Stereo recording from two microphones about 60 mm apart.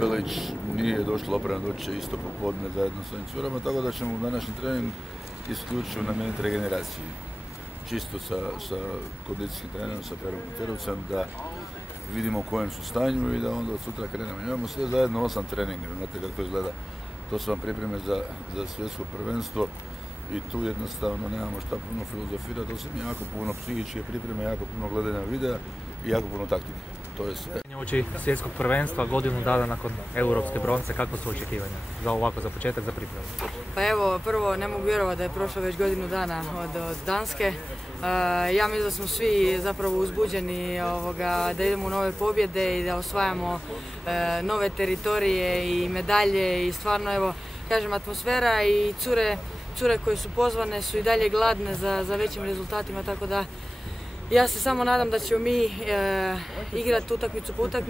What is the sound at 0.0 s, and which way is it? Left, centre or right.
Speech, centre.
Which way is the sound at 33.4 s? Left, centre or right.
Centre.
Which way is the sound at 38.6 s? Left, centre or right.
Centre.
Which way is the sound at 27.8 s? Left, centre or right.
Left.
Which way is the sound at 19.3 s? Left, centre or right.
Centre.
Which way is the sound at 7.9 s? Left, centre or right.
Centre.